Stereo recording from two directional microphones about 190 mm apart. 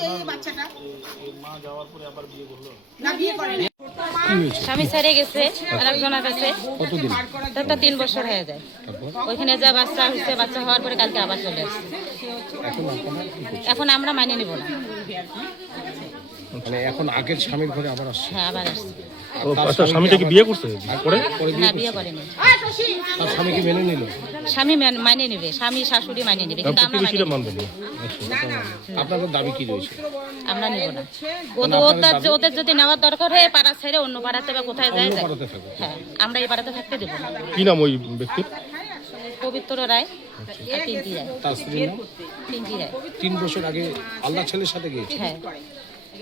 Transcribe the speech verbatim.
এই বাচ্চাটা এই মা যাওয়ার পরে আবার বিয়ে করলো না বিয়ে করেনি স্বামী ছেড়ে গেছে আরেকজনের কাছে কতদিন তাতে তিন বছর হয়ে যায় ওইখানে যা বাচ্চা হইছে বাচ্চা হওয়ার পরে কালকে আবার চলে আসছে এখন আমরা মানিয়ে নিব না মানে এখন আগের স্বামীর ঘরে আবার আসছে হ্যাঁ আবার আসছে ও আচ্ছা স্বামীটা কি বিয়ে করছে পরে পরে বিয়ে বিয়ে করেনি তার স্বামী কি মেনে নিল স্বামী মানিয়ে নেবে স্বামী শাশুড়ি মানিয়ে নেবে কিন্তু আমরা মানব না না না আপনাদের দাবি কি রয়েছে আমরা নিব না ওদের ওদের যদি নেওয়ার দরকার হয় পাড়া ছেড়ে অন্য পাড়াতে বা কোথায় যায় যায় হ্যাঁ আমরা এই পাড়াতে থাকতে দেব না কি নাম ওই ব্যক্তির পবিত্র রায় আর তিনটি রায় তার স্ত্রীর নাম তিনটি রায় তিন বছর আগে আল্লাহ ছেলের সাথে গিয়েছে হ্যাঁ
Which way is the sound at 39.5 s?
10° left (ahead or behind).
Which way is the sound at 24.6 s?
5° left (ahead or behind).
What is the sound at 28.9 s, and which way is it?
Speech, 40° right (ahead or behind).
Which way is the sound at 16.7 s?
45° right (ahead or behind).